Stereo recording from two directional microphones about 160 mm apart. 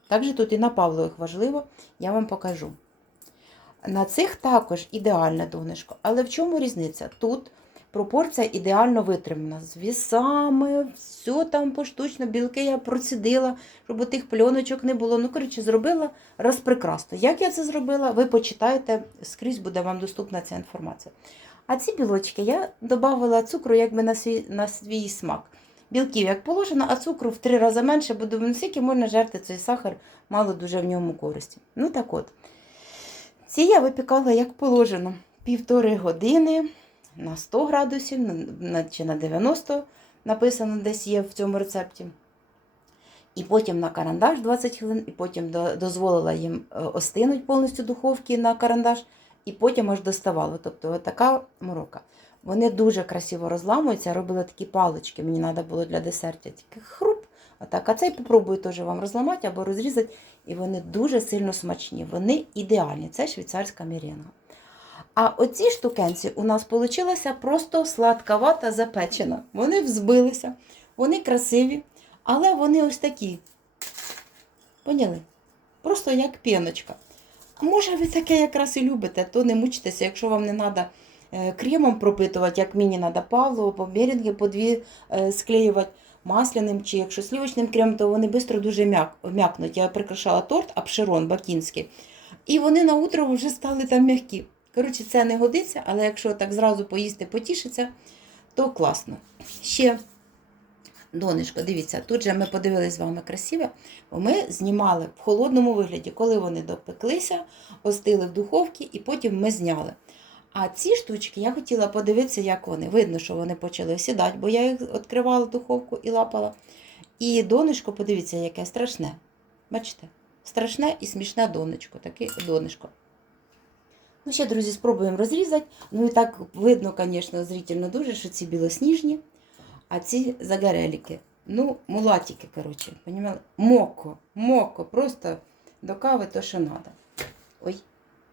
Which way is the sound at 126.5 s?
50° right (ahead or behind).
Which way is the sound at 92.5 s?
55° right (ahead or behind).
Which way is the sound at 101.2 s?
80° right.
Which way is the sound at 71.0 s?
65° right (ahead or behind).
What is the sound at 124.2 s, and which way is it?
A woman's voice, 25° right (ahead or behind).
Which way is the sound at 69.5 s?
35° right (ahead or behind).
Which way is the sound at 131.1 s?
75° right (ahead or behind).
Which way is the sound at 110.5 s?
80° right.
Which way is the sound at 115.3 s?
40° right (ahead or behind).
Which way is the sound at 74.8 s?
60° right (ahead or behind).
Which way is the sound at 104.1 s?
60° right (ahead or behind).